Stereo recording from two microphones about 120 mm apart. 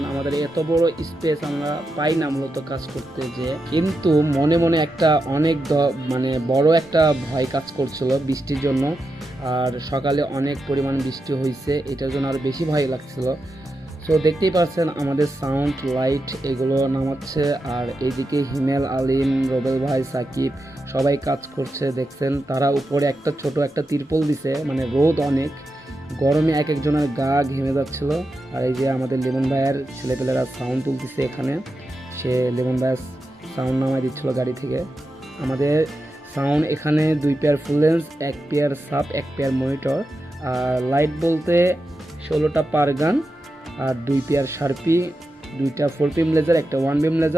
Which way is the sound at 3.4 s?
35° right (ahead or behind).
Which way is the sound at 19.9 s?
25° right (ahead or behind).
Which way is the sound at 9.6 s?
30° right (ahead or behind).